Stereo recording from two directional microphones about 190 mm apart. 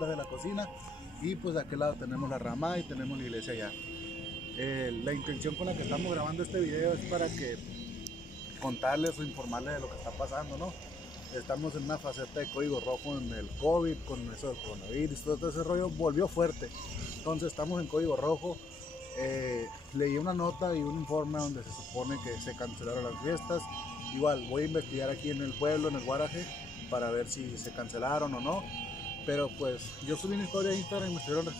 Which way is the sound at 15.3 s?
20° left (ahead or behind).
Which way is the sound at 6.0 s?
40° right (ahead or behind).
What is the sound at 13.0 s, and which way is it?
Speech, 5° left (ahead or behind).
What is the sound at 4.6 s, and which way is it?
Speech, 20° right (ahead or behind).